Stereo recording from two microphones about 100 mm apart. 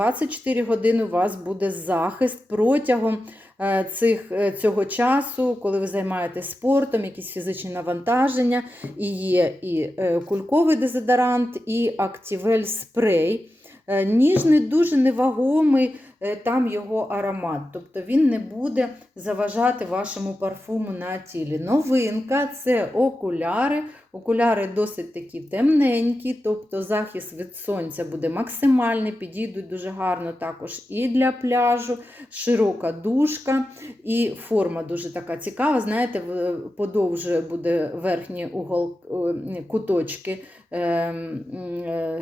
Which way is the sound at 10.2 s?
10° right (ahead or behind).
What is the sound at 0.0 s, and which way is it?
Speech, 15° right (ahead or behind).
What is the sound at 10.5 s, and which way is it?
Speech, 20° right (ahead or behind).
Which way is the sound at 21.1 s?
25° right (ahead or behind).